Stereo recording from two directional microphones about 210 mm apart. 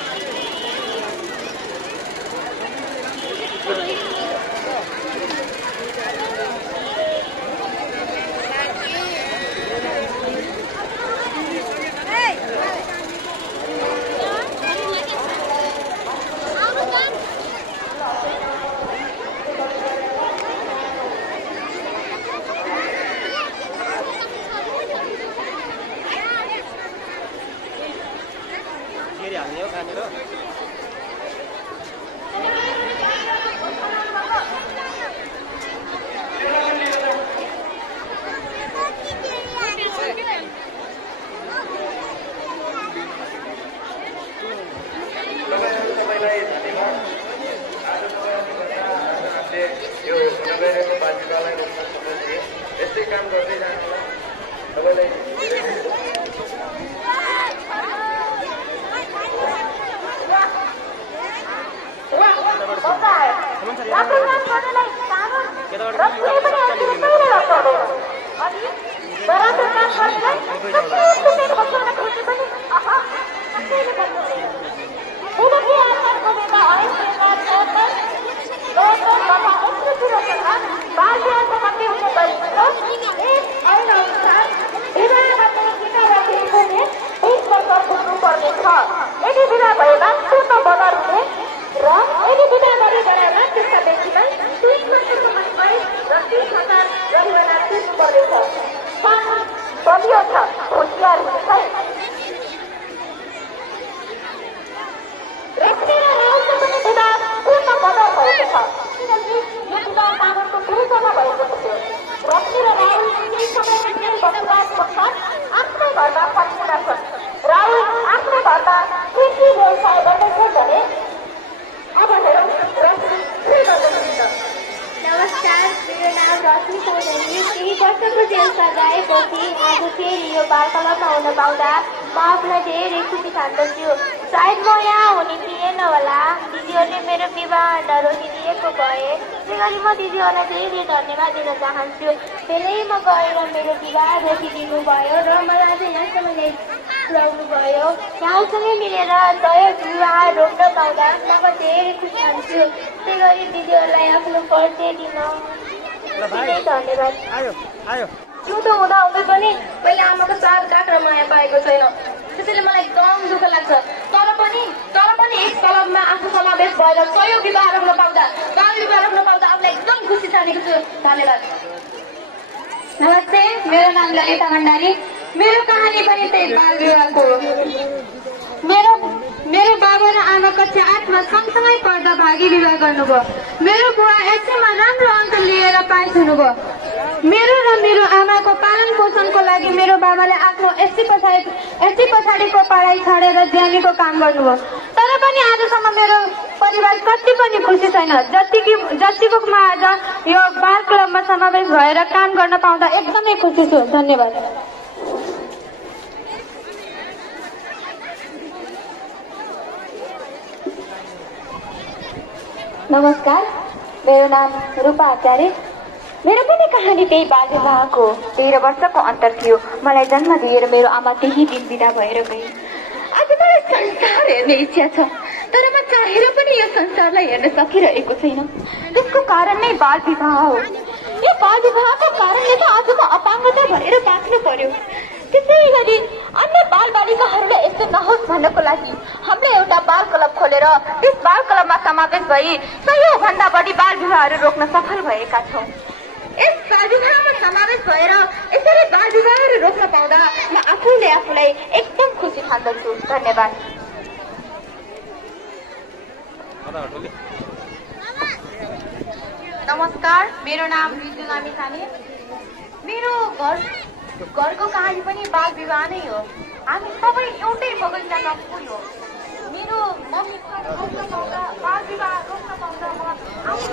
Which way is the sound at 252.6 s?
10° right (ahead or behind).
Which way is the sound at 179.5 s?
50° left (ahead or behind).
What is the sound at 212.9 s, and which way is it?
A woman's voice, 25° left (ahead or behind).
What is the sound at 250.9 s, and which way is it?
Chatter, 35° right (ahead or behind).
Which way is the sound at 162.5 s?
50° left (ahead or behind).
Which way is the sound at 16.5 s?
20° right (ahead or behind).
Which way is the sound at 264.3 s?
20° right (ahead or behind).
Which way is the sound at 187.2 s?
50° left (ahead or behind).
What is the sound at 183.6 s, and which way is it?
A man's voice, 40° left (ahead or behind).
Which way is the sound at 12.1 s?
5° right (ahead or behind).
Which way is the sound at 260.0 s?
Centre (ahead or behind).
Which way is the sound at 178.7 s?
20° left (ahead or behind).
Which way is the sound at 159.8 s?
45° left (ahead or behind).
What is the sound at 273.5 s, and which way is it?
Speech, 10° right (ahead or behind).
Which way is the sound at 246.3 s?
40° right (ahead or behind).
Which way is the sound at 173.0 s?
50° left (ahead or behind).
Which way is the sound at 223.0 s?
35° left (ahead or behind).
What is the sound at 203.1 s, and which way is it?
A woman's voice, 25° left (ahead or behind).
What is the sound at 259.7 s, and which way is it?
Speech, 15° right (ahead or behind).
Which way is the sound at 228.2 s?
30° left (ahead or behind).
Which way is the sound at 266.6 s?
10° right (ahead or behind).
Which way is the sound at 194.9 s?
Centre (ahead or behind).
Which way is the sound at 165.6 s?
45° left (ahead or behind).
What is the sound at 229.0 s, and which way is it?
A woman's voice, 15° left (ahead or behind).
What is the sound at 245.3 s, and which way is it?
Speech, 15° right (ahead or behind).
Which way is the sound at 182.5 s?
50° left (ahead or behind).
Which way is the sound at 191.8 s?
20° left (ahead or behind).